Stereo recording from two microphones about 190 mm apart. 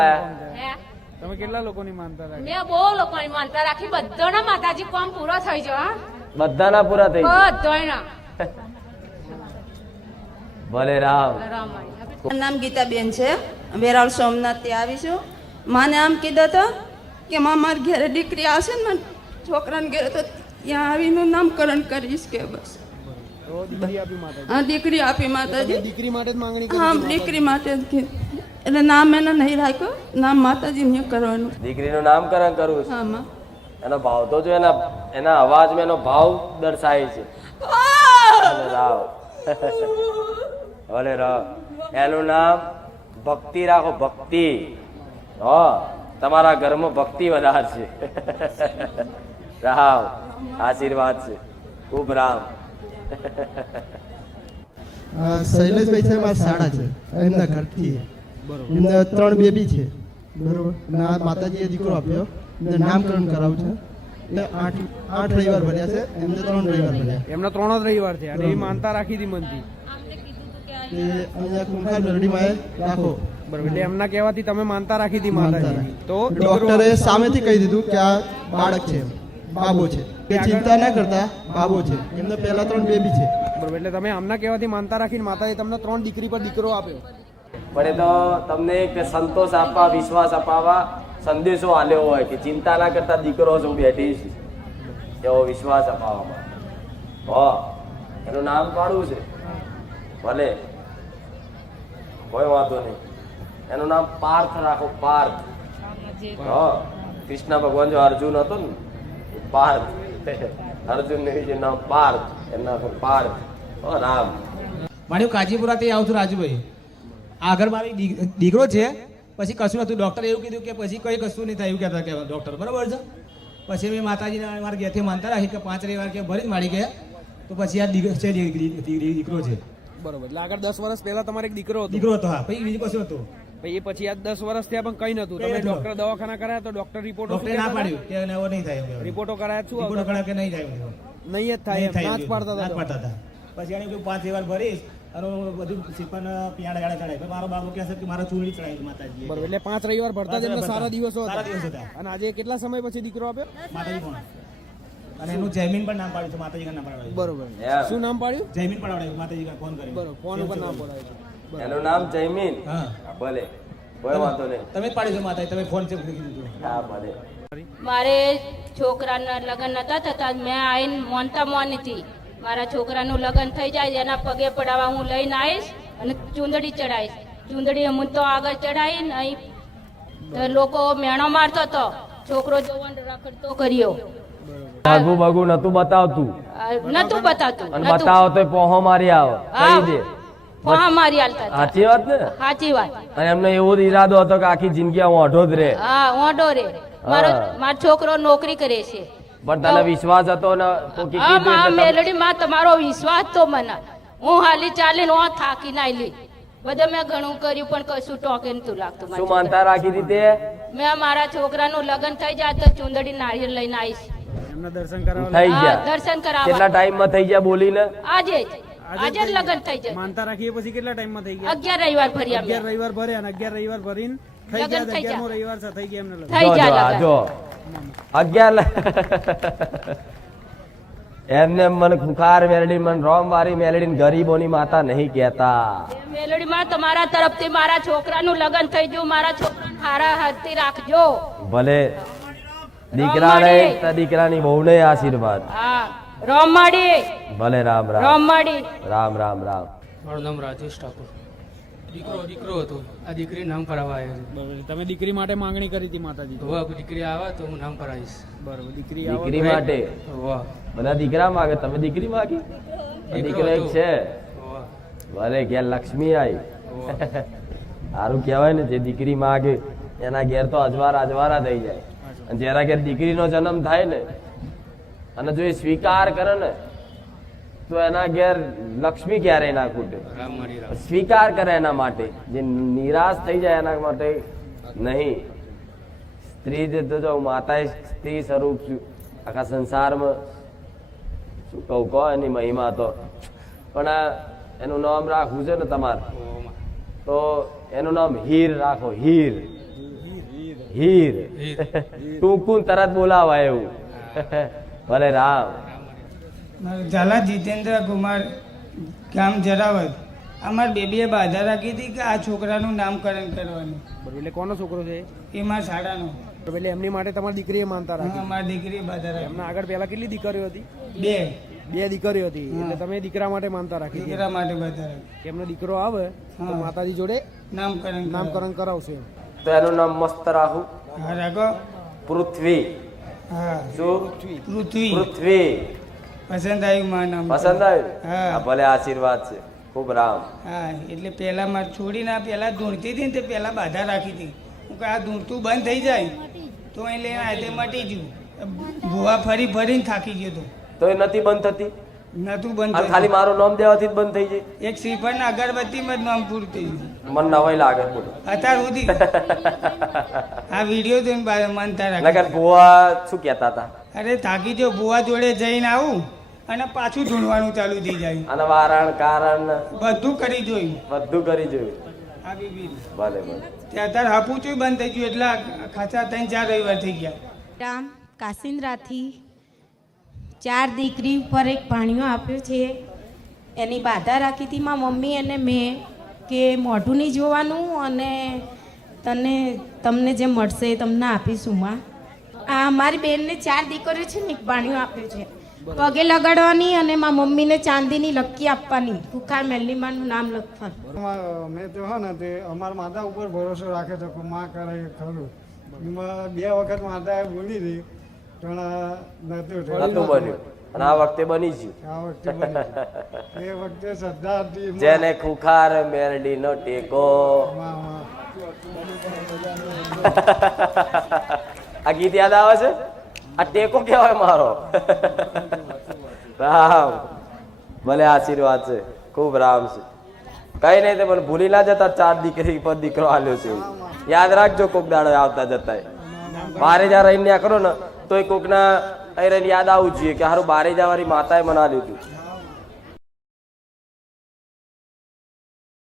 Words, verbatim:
તમે કેટલા લોકોની માનતા રાખી? મેં બહુ લોકોની માનતા રાખી. બધાના માતાજી કામ પૂરો થઈ જાય. બધાના પૂરા થઈ જાય. બધાના. ભલે રામ. નામ ગીતાબેન છે. વેરાળ સોમનાથ થી આવીશું. માને આમ કીધું તો કે માં મારી ઘરે દીકરી આવશે ને છોકરાને ઘરે તો ત્યાં આવીને નામકરણ કરીશ કે બસ. હા દીકરી આપી માતાજી. દીકરી માટે જ માંગણી કરી? હા દીકરી માટે જ. એટલે નામ એને નહીં રાખ્યો. નામ માતાજી ને કરવાનું. દીકરીનું નામકરણ કરવું છે. હા માં. એનો ભાવ તો જો એના એના અવાજમાં એનો ભાવ દર્શાય છે. રાવ ભલે રાવ. એનું નામ ભક્તિ રાખો. ભક્તિ. હા તમારા ઘરમાં ભક્તિ વધારે છે. રાવ આશીર્વાદ છે. ખૂબ રામ. શૈલેષભાઈ છે મારા સાડા છે એમના ઘરથી. એમને ત્રણ બેબી છે બરોબર. ના માતાજીએ દીકરો આપ્યો. એમને નામકરણ કરાવું છે. એટલે આઠ આઠ રવિવાર ભર્યા છે. એમને ત્રણ રવિવાર ભર્યા. એમના ત્રણ જ રવિવાર છે અને એ માનતા રાખી હતી મનથી. અહીંયા કુંભાર મેરડીમાં રાખો બરોબર. એટલે એમના કહેવાથી તમે માનતા રાખી હતી માતાજી. તો ડોક્ટરે સામેથી કહી દીધું કે આ બાળક છે, બાબો છે, કે ચિંતા ના કરતા બાબો છે. એમને પહેલા ત્રણ બેબી છે બરોબર. એટલે તમે આમના કહેવાથી માનતા રાખીને માતાજી તમને ત્રણ દીકરી પર દીકરો આપ્યો. પણ તો તમને એક સંતોષ આપવા, વિશ્વાસ અપાવવા સંદેશો આલ્યો હોય કે ચિંતા ના કરતા દીકરો છું બેઠી છે, એવો વિશ્વાસ અપાવવામાં. હો એનું નામ પાડવું છે ભલે કોઈ વાંધો નહીં. એનું નામ પાર્થ રાખો. પાર્થ. હા કૃષ્ણ ભગવાન જો અર્જુન હતો ને પાર્થ. અર્જુન ને નામ પાર્થ. એમના પાર્થ. ઓ રામ. મારું કાજીપુરા થી આવું છું રાજુભાઈ. આગળ મારી દીકરો છે પછી કશું નતું. ડોક્ટરે એવું કીધું કે પછી કઈ કશું નહીં થાય એવું કહેતા કે ડોક્ટર બરાબર છે. પછી મેં માતાજીને મારા ઘેરથી માનતા રાખી કે પાંચ રવિવાર કે ભરી જ મારી ગયા. તો પછી આ દીકરો છે બરોબર. એટલે આગળ દસ વર્ષ પહેલા તમારે એક દીકરો હતો. દીકરો હતો હા. પછી બીજું કશું હતું. એ પછી આ દસ વર્ષ થયા પણ કઈ નતું. તમે ડોક્ટર દવાખાના કરાયા તો ડોક્ટર રિપોર્ટો ના પાડ્યું કે એવો નહીં થાય. રિપોર્ટો કરાયા શું રિપોર્ટો કરાયા કે નહીં થાય નહીં જ થાય. પાંચ પાડતા હતા પાડતા હતા. પછી એને પાંચ રવિવાર ભરીશ અને બધું સિપન પિયાડા ગાડા ચડાય. મારો બાબુ કહે છે કે મારા ચૂંટણી ચડાવી માતાજી બરોબર. એટલે પાંચ રવિવાર ભરતા જ એમને સારા દિવસો સારા દિવસો હતા. અને આજે કેટલા સમય પછી દીકરો આપ્યો માતાજી કોણ? અને એનું જયમીન પણ નામ પાડ્યું છે. માતાજી કા નામ પાડ્યું બરોબર. શું નામ પાડ્યું? જયમીન પડાવડાવ્યું માતાજી કા ફોન કરી બરોબર. ફોન ઉપર નામ પડાવ્યું. એનું નામ જયમીન. હા ભલે કોઈ વાંધો નહીં. તમે જ પાડ્યું છે માતાજી. તમે ફોન છે કીધું. હા ભલે. મારે છોકરાના લગ્ન નતા થતા મેં આઈને મોનતા મોની હતી મારા છોકરાનું લગ્ન થઈ જાય એના પગે પડાવવા હું લઈને આવીશ અને ચૂંદડી ચડાવીશ. ચૂંદડી હું તો આગળ ચડાવીને અહીં લોકો મેણો મારતો હતો. છોકરો જોવાનો રખડતો કર્યો. ભાગુ ભાગુ નતું બતાવતું. નતું બતાવતું. અને બતાવો તો પોહો મારી આવો કહી દે. પોહો મારી આલતા. સાચી વાત ને? સાચી વાત. અને એમને એવો ઈરાદો હતો કે આખી જિંદગી ઓઢો જ રે. હા ઓઢો રે. મારો મારો છોકરો નોકરી કરે છે. પણ તને વિશ્વાસ હતો ને તો કે કીધું એટલે મેલડી માં તમારો વિશ્વાસ તો મને. હું હાલી ચાલીને હું થાકી નાઈલી. બધે મેં ઘણું કર્યું પણ કશું ટોકે નતું લાગતું. શું માનતા રાખી હતી તે? મેં મારા છોકરાનું લગ્ન થઈ જાય તો ચુંદડી નાળિયેર લઈને આવીશ. એમના દર્શન કરાવવા થઈ ગયા. દર્શન કરાવવા કેટલા ટાઈમ માં થઈ ગયા બોલીને? આજે આજે જ લગ્ન થઈ જાય. માનતા રાખીએ પછી કેટલા ટાઈમ માં થઈ ગયા? અગિયાર રવિવાર ભર્યા. અગિયાર રવિવાર ભર્યા અને અગિયાર રવિવાર ભરીને થઈ ગયા. અગિયારમો રવિવાર થઈ ગયા એમને લગ્ન થઈ ગયા. જો અગિયાર એમને મને ખુખાર મેલડી મને રોમવારી મેલડી ગરીબોની માતા નહીં કહેતા. મેલડી માં તમારા તરફથી મારા છોકરાનું લગ્ન થઈ ગયું, મારા છોકરાને હારા હાથથી રાખજો. ભલે દીકરાને દીકરાની બહુને આશીર્વાદ. હા રોમવાડી. ભલે રામ રામ રોમવાડી. રામ રામ રામ. મારું નામ રાજેશ ઠાકોર. દીકરો દીકરો હતો, આ દીકરી નામ કરાવવા આવ્યો છે. તમે દીકરી માટે માંગણી કરી હતી માતાજી? વાહ, દીકરી આવે તો હું નામ કરાવીશ. બરોબર, દીકરી દીકરી માટે. વાહ, બધા દીકરા માંગે, તમે દીકરી માંગી? દીકરો એક છે. ભલે ઘેર લક્ષ્મી આવી. સારું કહેવાય ને, જે દીકરી માંગે એના ઘેર તો અજવારા અજવારા થઈ જાય. અને જેના ઘેર દીકરીનો જન્મ થાય ને અને જો એ સ્વીકાર કરે ને તો એના ઘેર લક્ષ્મી ક્યારેય ના ખૂટે. સ્વીકાર કરે એના માટે, જે નિરાશ થઈ જાય એના માટે નહીં. સ્ત્રી તો જો માતા સ્ત્રી સ્વરૂપ આખા સંસારમાં શું કહું કહો એની મહિમા તો. પણ એનું નામ રાખવું છે ને તમારે, તો એનું નામ હીર રાખો. હીર હીર ટૂંકું તરત બોલાવાય એવું. ભલે રામ. ઝાલા જીતેન્દ્ર કુમાર, ગામ જરાવત. અમાર બેબીએ બાધા રાખી હતી કે આ છોકરાનું નામકરણ કરવાનું. બરોબર, એટલે કોનો છોકરો છે? એ મારા શાળાનો. એટલે એમની માટે તમારી દીકરીએ માનતા રાખી? અમારી દીકરીએ બાધા રાખી. એમના આગળ પહેલા કેટલી દીકરીઓ હતી? બે બે દીકરીઓ હતી. એટલે તમે દીકરા માટે માનતા રાખી? દીકરા માટે બાધા રાખી. એમનો દીકરો આવે તો માતાજી જોડે નામકરણ નામકરણ કરાવશે. તો એનું નામ મસ્ત રાખું. હા રાખો. પૃથ્વી. હા શું? પૃથ્વી. પૃથ્વી પસંદ આવ્યું માં નામ? પસંદ આવ્યું. હા ભલે, આશીર્વાદ છે. ખૂબ રામ. હા એટલે પેલા મારે છોડીને આ પેલા ધૂણતી હતી ને તે પેલા બાધા રાખી હતી. હું કે આ ધૂણતું બંધ થઈ જાય તો એ લઈને આજે મટી ગયું. ભૂવા ફરી ફરીને થાકી ગયો હતો તો એ નથી બંધ થતી? નતું બંધ. ખાલી મારું નામ દેવાથી જ બંધ થઈ જાય? એક શ્રીફળ ને અગરબત્તીમાં જ નામ પૂરું થઈ ગયું. મન નવાઈ લાગે અત્યાર સુધી. આ વિડીયો જોઈને માનતા રાખે. ભૂવા શું કહેતા હતા? અરે થાકી જો ભૂવા જોડે જઈને આવું અને પાછું ઢૂંઢવાનું ચાલુ થઈ જાય. અને વારણ કારણ બધું કરી જોયું. બધું કરી જોયું. આ બીબી ભલે ભલે. ત્યાં અત્યારે હાપુચું બંધ થઈ ગયું એટલે ખાસા ત્રણ ચાર રવિવાર થઈ ગયા. રામ કાસિન્દ્રાથી ચાર દીકરી ઉપર એક ભાણિયો આપ્યો છે. એની બાધા રાખી હતી મારી મમ્મી અને મેં કે મોઢું નહીં જોવાનું અને તને તમને જે મળશે એ તમને આપીશું. માં આ મારી બેનને ચાર દીકરીઓ છે ને, એક ભાણિયો આપ્યો છે. પગે લગાડવાની અને મારી મમ્મીને ચાંદીની લક્કી આપવાની, ખુખાર મેલડીમાનું નામ લખવાનું. મેં તો હા ને તે અમારા માતા ઉપર ભરોસો રાખે છે કે માં કરે ખરું. બે વખત માતાએ બોલી હતી પણ નતું બન્યું. અને આ વખતે બની ગયું. આ વખતે બની. એ વખતે શ્રદ્ધા હતી. જેને ખુખાર મેલડીનો ટેકો. આ ગીત યાદ આવે છે? આ ટેકો કહેવાય મારો. રામ ભલે, આશીર્વાદ છે. ખૂબ રામ છે. કઈ નહીં, તે મને ભૂલી ના જતા. ચાર દીકરી પર દીકરો આલ્યો છે. યાદ રાખજો કોક દાડો આવતા જતા. બારે જા રહીને ન્યા કરો ને તો એ કોકના અહીં યાદ આવવું જોઈએ કે હારું બારે જવાની માતાએ મના લીધું.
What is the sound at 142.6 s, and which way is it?
A man's voice, centre (ahead or behind).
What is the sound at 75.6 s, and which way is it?
A man's voice, centre (ahead or behind).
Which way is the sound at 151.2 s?
Centre (ahead or behind).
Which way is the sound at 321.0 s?
Centre (ahead or behind).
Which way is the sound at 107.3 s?
Centre (ahead or behind).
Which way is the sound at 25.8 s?
20° right (ahead or behind).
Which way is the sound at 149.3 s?
20° right (ahead or behind).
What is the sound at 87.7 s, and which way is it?
A man's voice, centre (ahead or behind).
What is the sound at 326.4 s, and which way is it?
A man's voice, centre (ahead or behind).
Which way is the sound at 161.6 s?
Centre (ahead or behind).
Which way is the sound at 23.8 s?
Centre (ahead or behind).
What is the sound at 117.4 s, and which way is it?
A man's voice, centre (ahead or behind).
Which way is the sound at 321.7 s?
15° right (ahead or behind).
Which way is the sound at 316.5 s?
15° right (ahead or behind).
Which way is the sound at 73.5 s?
10° right (ahead or behind).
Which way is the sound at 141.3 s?
15° right (ahead or behind).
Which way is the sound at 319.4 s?
10° right (ahead or behind).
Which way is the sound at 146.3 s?
Centre (ahead or behind).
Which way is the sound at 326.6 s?
20° right (ahead or behind).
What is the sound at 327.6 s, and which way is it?
A man's voice, centre (ahead or behind).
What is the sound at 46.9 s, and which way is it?
A man's voice, centre (ahead or behind).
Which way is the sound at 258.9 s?
20° right (ahead or behind).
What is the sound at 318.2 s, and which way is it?
A man's voice, centre (ahead or behind).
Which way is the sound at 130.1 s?
20° right (ahead or behind).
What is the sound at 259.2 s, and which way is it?
A man's voice, centre (ahead or behind).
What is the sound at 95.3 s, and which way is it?
A man's voice, centre (ahead or behind).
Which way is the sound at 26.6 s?
Centre (ahead or behind).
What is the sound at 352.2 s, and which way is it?
A man's voice, centre (ahead or behind).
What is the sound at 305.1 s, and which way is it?
A man's voice, centre (ahead or behind).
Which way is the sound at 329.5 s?
Centre (ahead or behind).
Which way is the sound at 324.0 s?
Centre (ahead or behind).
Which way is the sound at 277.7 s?
Centre (ahead or behind).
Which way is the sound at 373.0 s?
Centre (ahead or behind).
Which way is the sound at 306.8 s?
Centre (ahead or behind).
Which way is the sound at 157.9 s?
25° right (ahead or behind).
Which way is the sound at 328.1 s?
20° right (ahead or behind).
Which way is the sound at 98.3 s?
Centre (ahead or behind).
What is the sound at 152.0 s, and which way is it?
Speech, 20° right (ahead or behind).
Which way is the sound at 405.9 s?
Centre (ahead or behind).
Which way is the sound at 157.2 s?
20° right (ahead or behind).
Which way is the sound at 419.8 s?
Centre (ahead or behind).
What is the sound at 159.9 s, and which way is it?
Speech, 25° right (ahead or behind).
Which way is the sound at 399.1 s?
Centre (ahead or behind).